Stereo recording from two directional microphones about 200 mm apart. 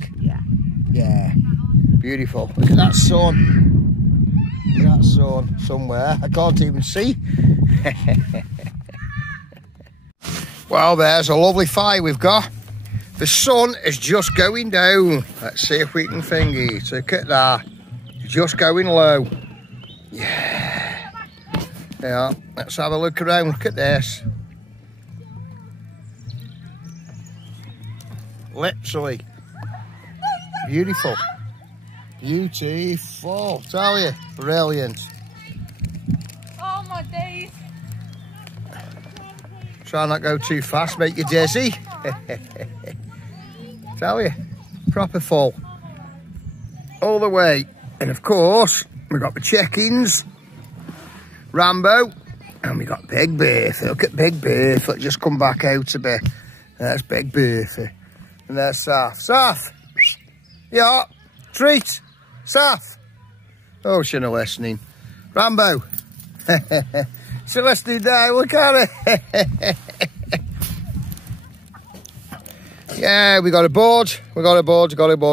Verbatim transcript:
Yeah. Yeah. Beautiful. Look at that sun. Look at that sun somewhere. I can't even see. Well, there's a lovely fire we've got. The sun is just going down. Let's see if we can finger it. Look at that. Just going low. Yeah. Yeah. Let's have a look around. Look at this. Literally. Beautiful. Beautiful. Tell you. Brilliant. Oh my days. Try not to go too fast, make you dizzy. Tell you. Proper full. All the way. And of course, we've got the chickens. Rambo. And we got Big Beefy. Look at Big Beefy. Let's just come back out a bit. There's Big Beefy. And there's Saf. Saf! Yeah, treat! Saf! Oh, she's not listening. Rambo! She's listening there, look at it! Yeah, we got a board. We got a board, we got a board.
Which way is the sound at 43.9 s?
10° left (ahead or behind).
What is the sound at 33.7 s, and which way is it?
Speech, 20° right (ahead or behind).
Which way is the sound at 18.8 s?
10° left (ahead or behind).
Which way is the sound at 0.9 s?
45° left (ahead or behind).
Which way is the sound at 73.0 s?
Centre (ahead or behind).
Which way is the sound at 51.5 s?
5° left (ahead or behind).